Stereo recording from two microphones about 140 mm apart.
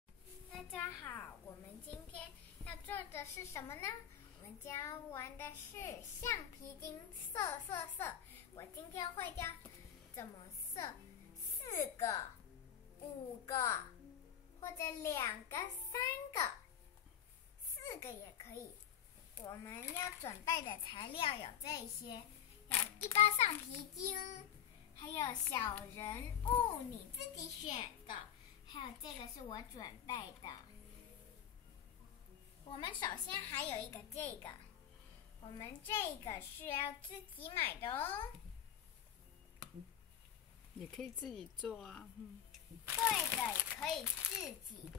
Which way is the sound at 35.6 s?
15° left (ahead or behind).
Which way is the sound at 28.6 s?
35° left (ahead or behind).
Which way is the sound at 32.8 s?
30° left (ahead or behind).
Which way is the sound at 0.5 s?
5° left (ahead or behind).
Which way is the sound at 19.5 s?
20° left (ahead or behind).